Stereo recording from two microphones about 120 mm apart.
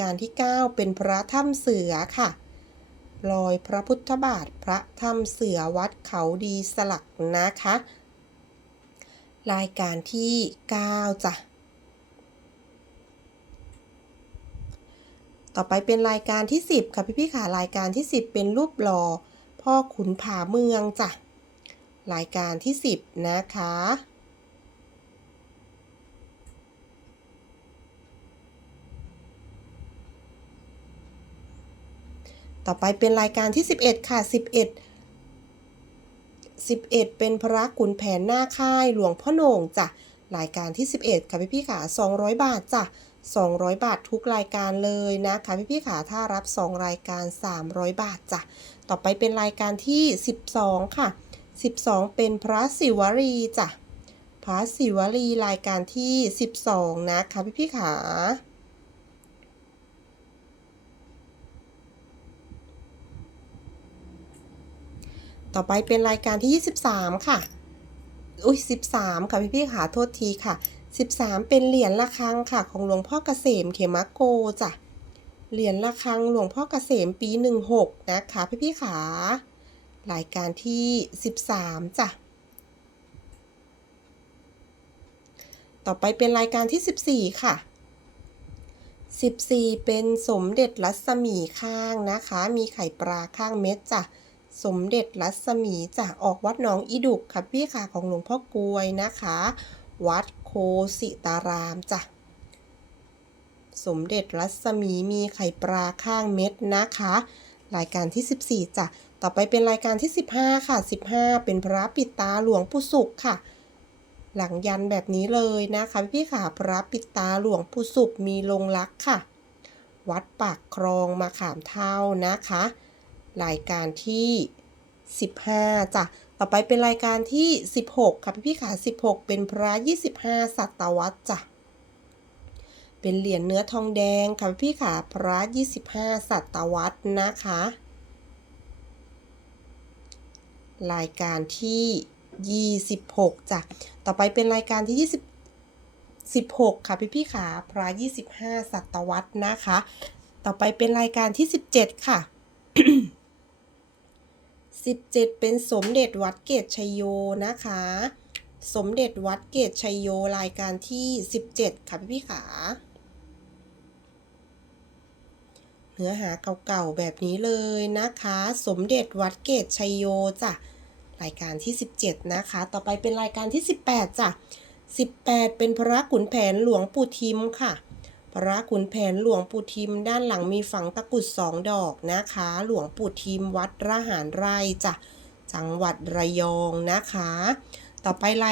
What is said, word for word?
การที่เก้าเป็นพระถ้ำเสือค่ะรอยพระพุทธบาทพระถ้ำเสือวัดเขาดีสลักนะคะรายการที่เก้าจ้ะต่อไปเป็นรายการที่สิบค่ะพี่ๆค่ะรายการที่สิบเป็นรูปหล่อพ่อขุนผาเมืองจ้ะรายการที่สิบนะคะต่อไปเป็นรายการที่สิบเอ็ดค่ะสิบเอ็ด สิบเอ็ดเป็นพระขุนแผนหน้าค่ายหลวงพ่อโหน่งจ้ะรายการที่สิบเอ็ดค่ะพี่ๆค่ะสองร้อยบาทจ้ะสองร้อยบาททุกรายการเลยนะคะพี่ๆค่ะถ้ารับสองรายการสามร้อยบาทจ้ะต่อไปเป็นรายการที่สิบสองค่ะสิบสองเป็นพระศิวลีจ้ะพระศิวลีรายการที่สิบสองนะคะพี่ๆค่ะต่อไปเป็นรายการที่ยี่สิบสามค่ะอุ้ยสิบสามค่ะพี่ๆค่ะโทษทีค่ะสิบสามเป็นเหรียญระฆังค่ะของหลวงพ่อเกษมเขมโกจ้ะเหรียญระฆังหลวงพ่อเกษมปีสิบหกนะคะพี่ๆค่ะรายการที่สิบสามจ้ะต่อไปเป็นรายการที่สิบสี่ค่ะสิบสี่เป็นสมเด็จรัศมีข้างนะคะมีไข่ปลาข้างเม็ดจ้ะสมเด็จรัศมีจากออกวัดหนองอีดุกค่ะพี่ค่ะของหลวงพ่อกลวยนะคะวัดโคสิตารามจ้ะสมเด็จรัศมีมีไข่ปลาข้างเม็ดนะคะรายการที่สิบสี่จ้ะต่อไปเป็นรายการที่สิบห้าค่ะสิบห้าเป็นพระปิดตาหลวงปู่ศุกร์ค่ะหลังยันแบบนี้เลยนะคะพี่ค่ะพระปิดตาหลวงปู่ศุกร์มีลงลักษณ์ค่ะวัดปากคลองมะขามเท่านะคะรายการที่สิบห้าจ้ะต่อไปเป็นรายการที่สิบหกค่ะพี่ๆค่ะสิบหกเป็นพระยี่สิบห้าศตวรรษจ้ะเป็นเหรียญเนื้อทองแดงค่ะพี่ๆค่ะพระยี่สิบห้าศตวรรษนะคะรายการที่ยี่สิบหกจ้ะต่อไปเป็นรายการที่ยี่สิบ สิบหกค่ะพี่ๆค่ะพระยี่สิบห้าศตวรรษนะคะต่อไปเป็นรายการที่สิบเจ็ดค่ะ สิบเจ็ดเป็นสมเด็จวัดเกตชัยโยนะคะสมเด็จวัดเกตชัยโยรายการที่สิบเจ็ดค่ะพี่ๆค่ะเนื้อหาเก่าๆแบบนี้เลยนะคะสมเด็จวัดเกตชัยโยจ้ะรายการที่สิบเจ็ดนะคะต่อไปเป็นรายการที่สิบแปดจ้ะสิบแปดเป็นพระขุนแผนหลวงปู่ทิมค่ะพระขุนแผนหลวงปู่ทิมด้านหลังมีฝังตะกรุดสองดอกนะคะหลวงปู่ทิมวัดระหารไร่จ้ะจังหวัดระยองนะคะต่อไปราย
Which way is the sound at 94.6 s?
25° right (ahead or behind).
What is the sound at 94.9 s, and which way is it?
Speech, 40° right (ahead or behind).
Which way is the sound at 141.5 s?
40° right (ahead or behind).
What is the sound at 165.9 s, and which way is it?
Speech, 45° right (ahead or behind).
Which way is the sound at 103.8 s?
30° right (ahead or behind).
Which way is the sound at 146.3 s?
25° right (ahead or behind).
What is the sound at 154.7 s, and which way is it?
Speech, 45° right (ahead or behind).